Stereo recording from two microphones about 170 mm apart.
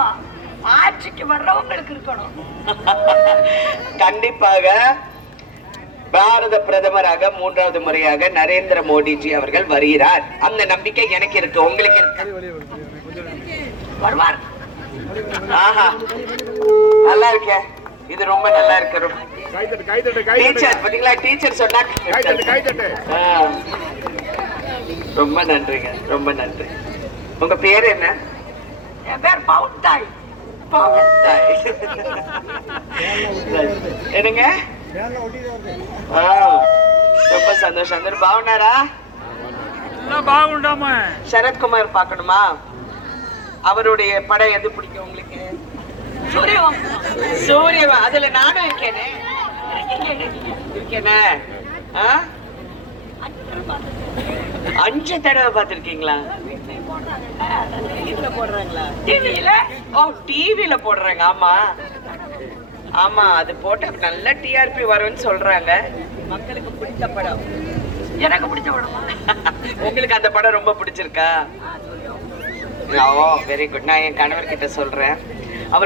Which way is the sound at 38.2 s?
40° left (ahead or behind).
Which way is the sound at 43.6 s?
35° left (ahead or behind).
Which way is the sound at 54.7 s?
40° left (ahead or behind).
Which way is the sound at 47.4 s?
40° left (ahead or behind).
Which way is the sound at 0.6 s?
50° left (ahead or behind).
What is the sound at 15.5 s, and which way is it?
A man's voice, 50° left (ahead or behind).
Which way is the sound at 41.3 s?
35° left (ahead or behind).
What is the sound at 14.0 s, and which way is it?
A man's voice, 50° left (ahead or behind).